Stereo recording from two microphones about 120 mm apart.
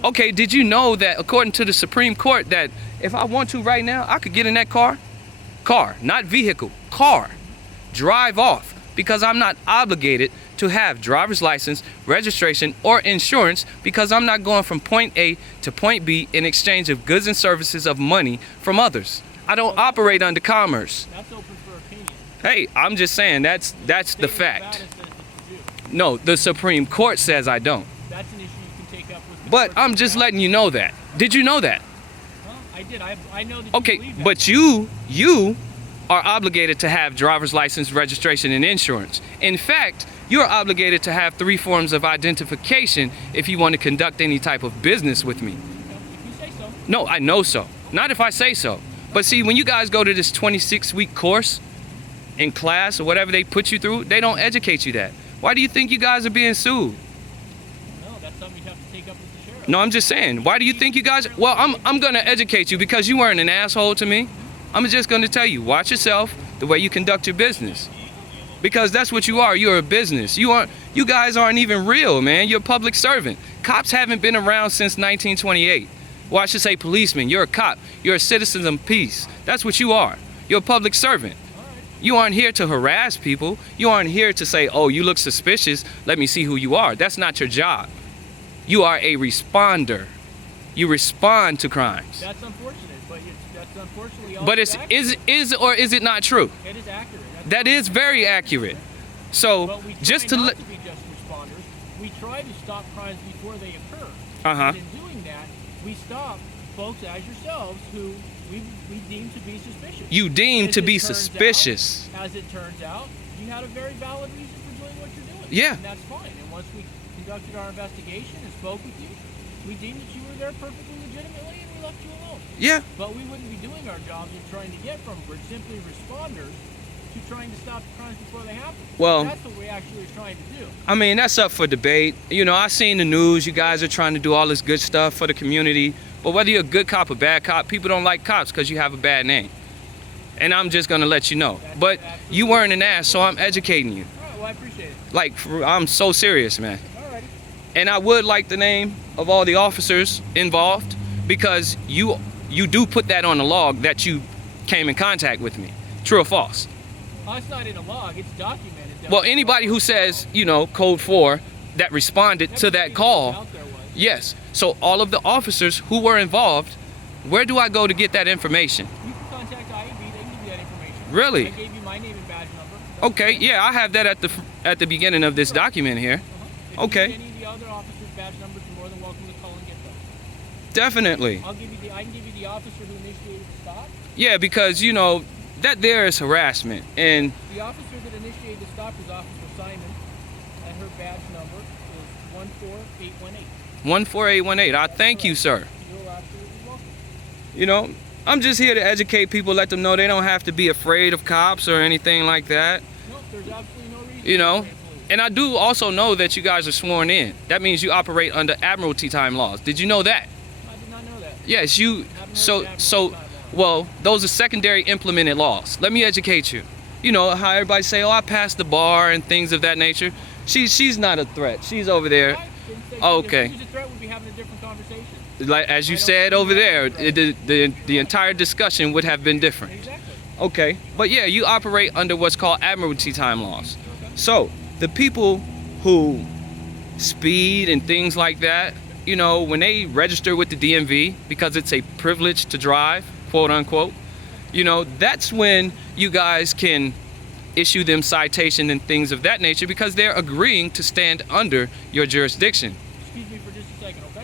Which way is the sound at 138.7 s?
5° left (ahead or behind).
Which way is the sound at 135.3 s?
15° left (ahead or behind).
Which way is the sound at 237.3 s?
10° left (ahead or behind).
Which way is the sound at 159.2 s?
Centre (ahead or behind).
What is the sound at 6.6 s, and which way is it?
Speech, 45° left (ahead or behind).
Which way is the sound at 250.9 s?
5° left (ahead or behind).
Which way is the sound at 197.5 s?
25° left (ahead or behind).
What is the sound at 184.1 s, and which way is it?
Speech, 5° left (ahead or behind).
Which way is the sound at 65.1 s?
5° left (ahead or behind).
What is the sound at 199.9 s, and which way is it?
Speech, 20° left (ahead or behind).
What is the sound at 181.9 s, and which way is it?
Vehicle, 25° right (ahead or behind).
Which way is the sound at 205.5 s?
90° left.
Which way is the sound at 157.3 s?
25° right (ahead or behind).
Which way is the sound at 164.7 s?
85° left.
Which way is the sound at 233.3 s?
55° left (ahead or behind).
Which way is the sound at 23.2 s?
10° left (ahead or behind).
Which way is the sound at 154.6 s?
Centre (ahead or behind).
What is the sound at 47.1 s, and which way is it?
Speech, centre (ahead or behind).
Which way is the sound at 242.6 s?
15° left (ahead or behind).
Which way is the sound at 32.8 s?
20° right (ahead or behind).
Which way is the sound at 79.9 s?
5° left (ahead or behind).